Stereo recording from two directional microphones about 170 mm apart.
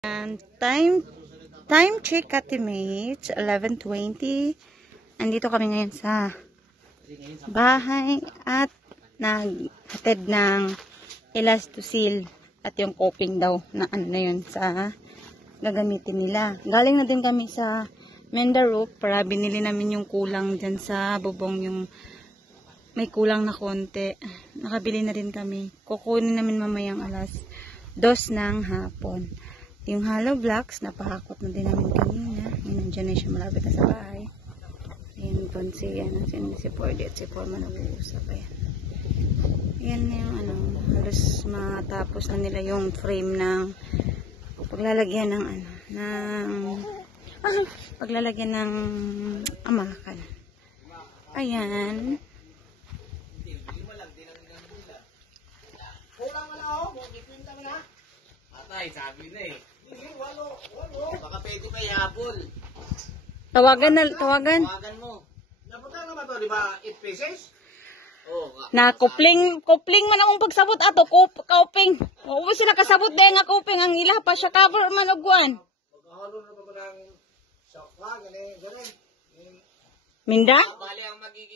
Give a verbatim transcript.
And time time check, Katimates, eleven twenty. Andito kami ngayon sa bahay at naghatid ng Elastosil at yung coping daw na ano na yun sa gagamitin nila. Galing na din kami sa Mendarook para binili namin yung kulang dyan sa bubong, yung may kulang na konti. Nakabili na rin kami. Kukunin namin mamayang alas dos ng hapon. Yung hollow blocks, napahakot na din namin kanina. Yan, nandiyan na siya, malapit na sa bahay. Ayan po si, ano, si Pordy at si Porma nag-uusap. Ayan. Ayan na yung, ano, halos matapos na nila yung frame ng paglalagyan ng, ano, ng, ah, paglalagyan ng amakan. Ayan. Kulang mo na, oh. Ipinta mo na. Atay, sabi na eh. Walo, walo. Baka pwede pa ihapol. Tawagan na, tawagan. Tawagan mo. Napunta naman to, di ba? eight pieces? Oh, na kupling, kupling man akong pagsabot ato, kup, kauping. Oo, sila kasabot din nga kuping. Ang ila pa siya cover man ogwan. Magkahalo na ba ba ng shokwa? Galing, galing. Minda? Bali ang magiging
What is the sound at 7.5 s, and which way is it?
Speech, 15° left (ahead or behind).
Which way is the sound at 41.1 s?
Centre (ahead or behind).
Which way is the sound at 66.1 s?
5° left (ahead or behind).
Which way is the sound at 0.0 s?
5° right (ahead or behind).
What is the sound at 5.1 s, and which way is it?
Speech, 10° left (ahead or behind).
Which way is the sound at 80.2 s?
35° left (ahead or behind).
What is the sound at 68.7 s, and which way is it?
Speech, 20° left (ahead or behind).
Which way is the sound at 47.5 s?
20° left (ahead or behind).